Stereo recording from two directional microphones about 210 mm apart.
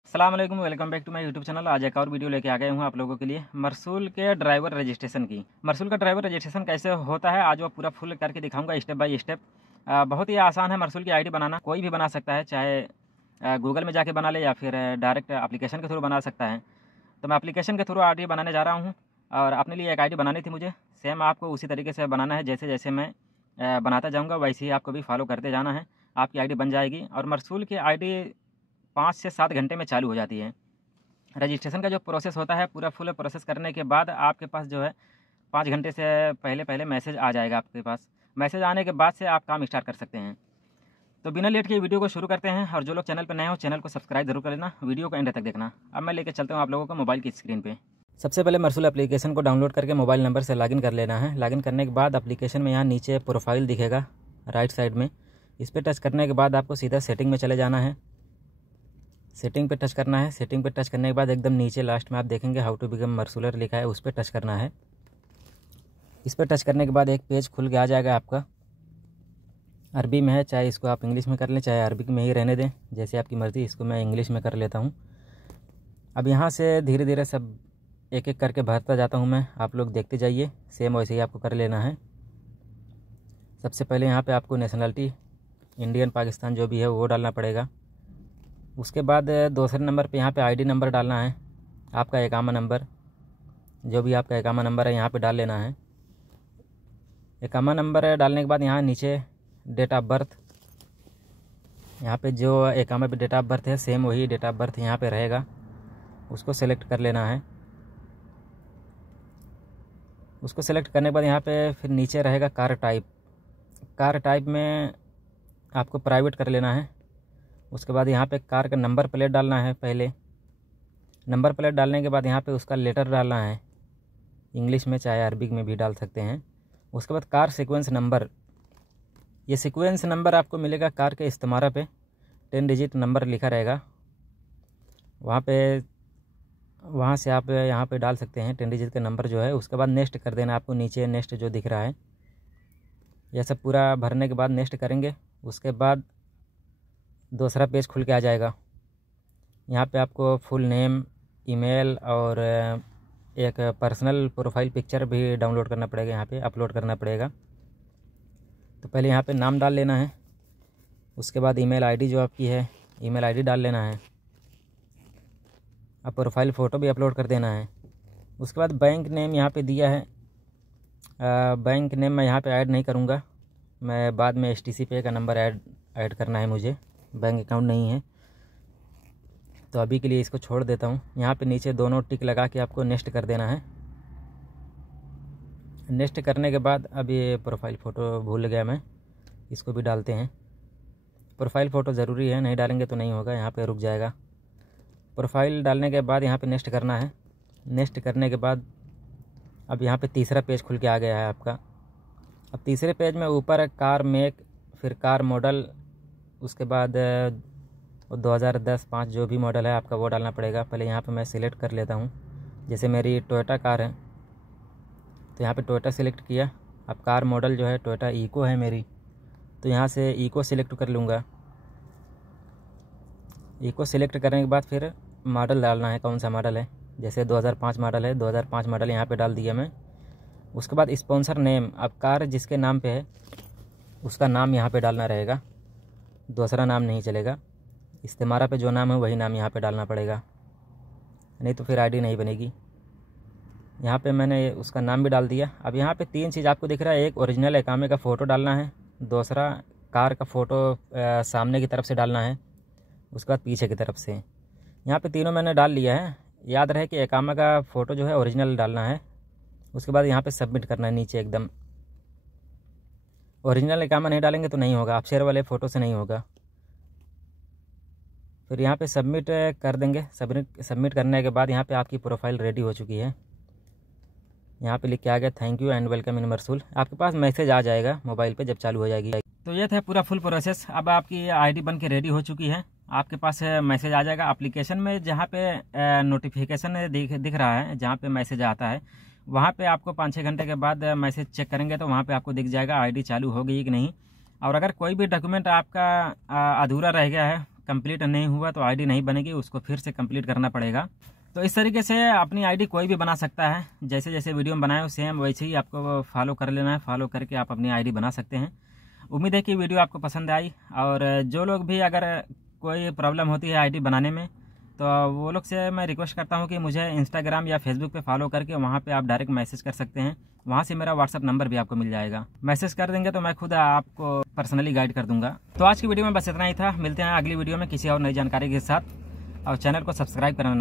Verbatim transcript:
अस्सलाम वालेकुम, welcome back to my YouTube channel. आज एक और वीडियो लेके आ गए हूँ आप लोगों के लिए मरसूल के ड्राइवर रजिस्ट्रेशन की। मरसूल का ड्राइवर रजिस्ट्रेशन कैसे होता है आज वो पूरा फुल करके दिखाऊंगा स्टेप बाय स्टेप। बहुत ही आसान है मरसूल की आईडी बनाना, कोई भी बना सकता है, चाहे गूगल में जाके बना ले या फिर डायरेक्ट एप्लीकेशन के थ्रू बना सकता है। तो मैं एप्लीकेशन के थ्रू आईडी बनाने जा रहा हूँ और अपने लिए एक आईडी बनानी थी मुझे। सेम आपको उसी तरीके से बनाना है, जैसे जैसे मैं बनाता जाऊँगा वैसे ही आपको भी फॉलो करते जाना है, आपकी आईडी बन जाएगी। और मरसूल की आईडी पाँच से सात घंटे में चालू हो जाती है। रजिस्ट्रेशन का जो प्रोसेस होता है पूरा फुल प्रोसेस करने के बाद आपके पास जो है पाँच घंटे से पहले पहले मैसेज आ जाएगा आपके पास। मैसेज आने के बाद से आप काम स्टार्ट कर सकते हैं। तो बिना लेट के वीडियो को शुरू करते हैं। और जो लोग चैनल पर नए हो चैनल को सब्सक्राइब जरूर कर लेना, वीडियो को एंड तक देखना। अब मैं लेके चलता हूँ आप लोगों को मोबाइल की स्क्रीन पे। सबसे पहले मरसूल एप्लीकेशन को डाउनलोड करके मोबाइल नंबर से लॉगिन कर लेना है। लॉगिन करने के बाद एप्लीकेशन में यहाँ नीचे प्रोफाइल दिखेगा राइट साइड में, इस पर टच करने के बाद आपको सीधा सेटिंग में चले जाना है। सेटिंग पे टच करना है। सेटिंग पे टच करने के बाद एकदम नीचे लास्ट में आप देखेंगे हाउ टू बिकम मरसूलर लिखा है, उस पर टच करना है। इस पर टच करने के बाद एक पेज खुल के आ जाएगा आपका। अरबी में है, चाहे इसको आप इंग्लिश में कर लें चाहे अरबिक में ही रहने दें, जैसे आपकी मर्ज़ी। इसको मैं इंग्लिश में कर लेता हूँ। अब यहाँ से धीरे धीरे सब एक एक करके भरता जाता हूँ मैं, आप लोग देखते जाइए। सेम वैसे ही आपको कर लेना है। सबसे पहले यहाँ पे आपको नेशनलिटी इंडियन पाकिस्तान जो भी है वो डालना पड़ेगा। उसके बाद दूसरे नंबर पे यहाँ पे आईडी नंबर डालना है, आपका इकामा नंबर, जो भी आपका इकामा नंबर है यहाँ पे डाल लेना है। इकामा नंबर डालने के बाद यहाँ नीचे डेट ऑफ बर्थ, यहाँ पे जो इकामा पे डेट ऑफ बर्थ है सेम वही डेट ऑफ बर्थ यहाँ पे रहेगा, उसको सेलेक्ट कर लेना है। उसको सेलेक्ट करने के बाद यहाँ पे फिर नीचे रहेगा कार टाइप। कार टाइप में आपको प्राइवेट कर लेना है। उसके बाद यहाँ पे कार का नंबर प्लेट डालना है। पहले नंबर प्लेट डालने के बाद यहाँ पे उसका लेटर डालना है, इंग्लिश में चाहे अरबिक में भी डाल सकते हैं। उसके बाद कार सीक्वेंस नंबर, ये सीक्वेंस नंबर आपको मिलेगा कार के इस्तेमारा पे, टेन डिजिट नंबर लिखा रहेगा वहाँ पे, वहाँ से आप यहाँ पे डाल सकते हैं टेन डिजिट का नंबर जो है। उसके बाद नेक्स्ट कर देना आपको, नीचे नेक्स्ट जो दिख रहा है। यह सब पूरा भरने के बाद नेक्स्ट करेंगे। उसके बाद दूसरा पेज खुल के आ जाएगा। यहाँ पे आपको फुल नेम, ईमेल और एक पर्सनल प्रोफाइल पिक्चर भी डाउनलोड करना पड़ेगा, यहाँ पे अपलोड करना पड़ेगा। तो पहले यहाँ पे नाम डाल लेना है। उसके बाद ईमेल आईडी जो आपकी है ईमेल आईडी डाल लेना है। अब प्रोफाइल फ़ोटो भी अपलोड कर देना है। उसके बाद बैंक नेम यहाँ पे दिया है, बैंक नेम मैं यहाँ पे ऐड नहीं करूँगा, मैं बाद में एच टी सी पे का नंबर ऐड ऐड करना है मुझे, बैंक अकाउंट नहीं है, तो अभी के लिए इसको छोड़ देता हूँ। यहाँ पे नीचे दोनों टिक लगा के आपको नेक्स्ट कर देना है। नेक्स्ट करने के बाद अब ये प्रोफाइल फ़ोटो भूल गया मैं, इसको भी डालते हैं। प्रोफाइल फ़ोटो ज़रूरी है, नहीं डालेंगे तो नहीं होगा, यहाँ पे रुक जाएगा। प्रोफाइल डालने के बाद यहाँ पे नेक्स्ट करना है। नेक्स्ट करने के बाद अब यहाँ पे तीसरा पेज खुल के आ गया है आपका। अब तीसरे पेज में ऊपर कार मेक, फिर कार मॉडल, उसके बाद दो हज़ार दस पाँच जो भी मॉडल है आपका वो डालना पड़ेगा। पहले यहाँ पे मैं सिलेक्ट कर लेता हूँ, जैसे मेरी टोयोटा कार है तो यहाँ पे टोयोटा सिलेक्ट किया। अब कार मॉडल जो है टोयोटा इको है मेरी, तो यहाँ से इको सिलेक्ट कर लूँगा। इको सिलेक्ट करने के बाद फिर मॉडल डालना है, कौन सा मॉडल है, जैसे दो हज़ार पाँच मॉडल है, दो हज़ार पाँच मॉडल यहाँ पे डाल दिया मैं। उसके बाद स्पॉन्सर नेम, अब कार जिसके नाम पे है उसका नाम यहाँ पे डालना रहेगा, दूसरा नाम नहीं चलेगा। इस्तेमारा पे जो नाम है वही नाम यहाँ पे डालना पड़ेगा, नहीं तो फिर आईडी नहीं बनेगी। यहाँ पे मैंने उसका नाम भी डाल दिया। अब यहाँ पे तीन चीज़ आपको दिख रहा है, एक ओरिजिनल एकामे का फ़ोटो डालना है, दूसरा कार का फ़ोटो सामने की तरफ से डालना है, उसके बाद पीछे की तरफ से। यहाँ पे तीनों मैंने डाल लिया है। याद रहे कि एकामा का फ़ोटो जो है ओरिजिनल डालना है, उसके बाद यहाँ पे सबमिट करना है नीचे एकदम। ओरिजिनल एकामा नहीं डालेंगे तो नहीं होगा, अपशेयर वाले फ़ोटो से नहीं होगा। फिर यहाँ पे सबमिट कर देंगे। सबमिट सबमिट करने के बाद यहाँ पे आपकी प्रोफाइल रेडी हो चुकी है। यहाँ पे लिख के आ गया thank you and welcome in मरसूल। आपके पास मैसेज आ जाएगा मोबाइल पे जब चालू हो जाएगी। तो ये था पूरा फुल प्रोसेस। अब आपकी आईडी बन के रेडी हो चुकी है, आपके पास मैसेज आ जाएगा। एप्लीकेशन में जहाँ पे नोटिफिकेशन दिख दिख रहा है, जहाँ पे मैसेज आता है, वहाँ पे आपको पाँच छः घंटे के बाद मैसेज चेक करेंगे तो वहाँ पे आपको दिख जाएगा आईडी चालू हो गई कि नहीं। और अगर कोई भी डॉक्यूमेंट आपका अधूरा रह गया है, कंप्लीट नहीं हुआ, तो आईडी नहीं बनेगी, उसको फिर से कंप्लीट करना पड़ेगा। तो इस तरीके से अपनी आईडी कोई भी बना सकता है। जैसे जैसे वीडियो में बनाए हो सेम वैसे ही आपको फॉलो कर लेना है, फॉलो करके आप अपनी आईडी बना सकते हैं। उम्मीद है कि वीडियो आपको पसंद आई, और जो लोग भी अगर कोई प्रॉब्लम होती है आईडी बनाने में, तो वो लोग से मैं रिक्वेस्ट करता हूं कि मुझे इंस्टाग्राम या फेसबुक पे फॉलो करके वहां पे आप डायरेक्ट मैसेज कर सकते हैं। वहां से मेरा व्हाट्सअप नंबर भी आपको मिल जाएगा। मैसेज कर देंगे तो मैं खुद आपको पर्सनली गाइड कर दूंगा। तो आज की वीडियो में बस इतना ही था। मिलते हैं अगली वीडियो में किसी और नई जानकारी के साथ, और चैनल को सब्सक्राइब करना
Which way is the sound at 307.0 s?
10° left (ahead or behind).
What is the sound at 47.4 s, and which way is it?
Speech, 10° left (ahead or behind).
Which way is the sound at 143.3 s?
10° right (ahead or behind).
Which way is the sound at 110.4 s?
10° right (ahead or behind).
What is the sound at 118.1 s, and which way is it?
Speech, 10° right (ahead or behind).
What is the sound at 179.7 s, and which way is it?
Speech, 10° right (ahead or behind).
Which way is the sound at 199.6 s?
10° right (ahead or behind).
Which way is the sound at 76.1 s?
15° right (ahead or behind).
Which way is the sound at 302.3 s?
10° left (ahead or behind).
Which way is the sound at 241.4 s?
10° right (ahead or behind).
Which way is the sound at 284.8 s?
10° left (ahead or behind).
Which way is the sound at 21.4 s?
15° left (ahead or behind).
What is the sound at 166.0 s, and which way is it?
Speech, 10° right (ahead or behind).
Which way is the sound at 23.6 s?
10° left (ahead or behind).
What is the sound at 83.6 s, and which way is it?
Speech, 10° right (ahead or behind).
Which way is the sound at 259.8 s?
10° right (ahead or behind).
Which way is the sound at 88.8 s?
10° right (ahead or behind).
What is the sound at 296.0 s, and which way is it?
Speech, 10° left (ahead or behind).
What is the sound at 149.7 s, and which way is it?
Speech, 10° right (ahead or behind).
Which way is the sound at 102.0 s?
10° right (ahead or behind).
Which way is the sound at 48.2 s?
20° right (ahead or behind).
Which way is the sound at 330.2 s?
5° left (ahead or behind).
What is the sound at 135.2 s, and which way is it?
Speech, 10° right (ahead or behind).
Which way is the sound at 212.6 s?
10° right (ahead or behind).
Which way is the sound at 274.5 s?
10° right (ahead or behind).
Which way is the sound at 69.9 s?
10° right (ahead or behind).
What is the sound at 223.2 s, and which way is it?
Speech, 10° right (ahead or behind).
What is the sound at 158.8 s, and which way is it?
Speech, 10° right (ahead or behind).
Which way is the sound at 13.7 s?
5° left (ahead or behind).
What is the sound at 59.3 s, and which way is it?
Speech, 15° right (ahead or behind).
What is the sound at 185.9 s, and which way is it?
Speech, 10° right (ahead or behind).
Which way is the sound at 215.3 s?
10° right (ahead or behind).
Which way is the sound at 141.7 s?
10° right (ahead or behind).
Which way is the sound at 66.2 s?
15° right (ahead or behind).